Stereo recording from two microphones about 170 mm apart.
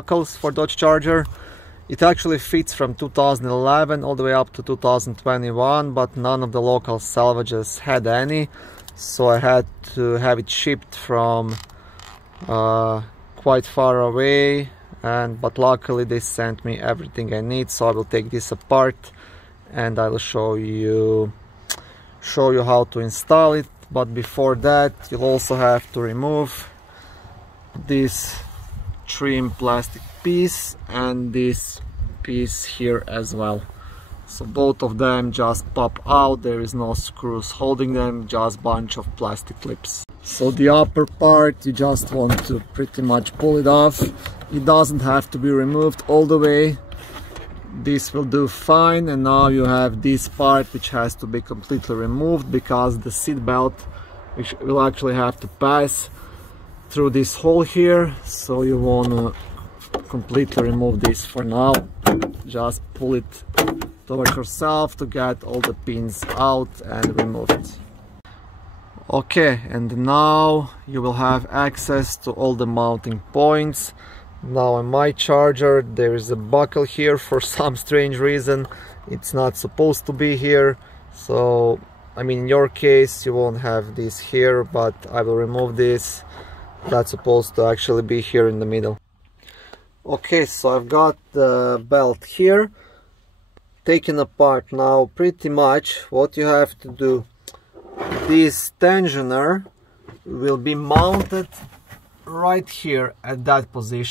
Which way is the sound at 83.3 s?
15° left (ahead or behind).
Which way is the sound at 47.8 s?
20° left (ahead or behind).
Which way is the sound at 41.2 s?
20° left (ahead or behind).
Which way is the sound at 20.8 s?
10° left (ahead or behind).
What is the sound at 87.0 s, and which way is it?
Speech, 30° left (ahead or behind).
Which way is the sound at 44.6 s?
20° left (ahead or behind).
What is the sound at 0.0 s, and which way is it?
Speech, 10° left (ahead or behind).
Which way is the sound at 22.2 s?
20° left (ahead or behind).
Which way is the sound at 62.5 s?
10° left (ahead or behind).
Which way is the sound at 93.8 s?
20° left (ahead or behind).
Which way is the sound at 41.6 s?
20° left (ahead or behind).